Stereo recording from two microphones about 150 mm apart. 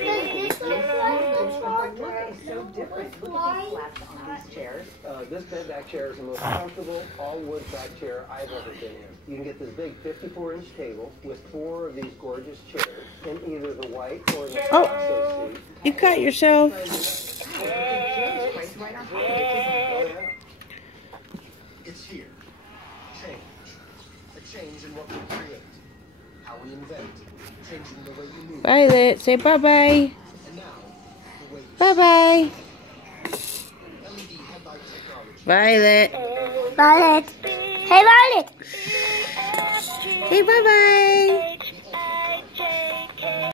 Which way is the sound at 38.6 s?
90° left.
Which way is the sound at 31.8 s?
25° left (ahead or behind).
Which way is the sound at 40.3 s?
85° left.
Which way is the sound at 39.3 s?
25° right (ahead or behind).